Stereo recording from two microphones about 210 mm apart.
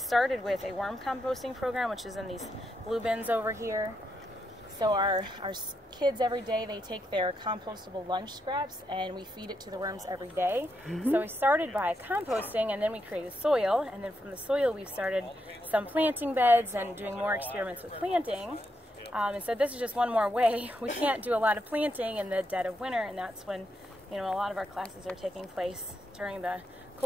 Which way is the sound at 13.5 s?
5° right (ahead or behind).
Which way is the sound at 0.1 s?
Centre (ahead or behind).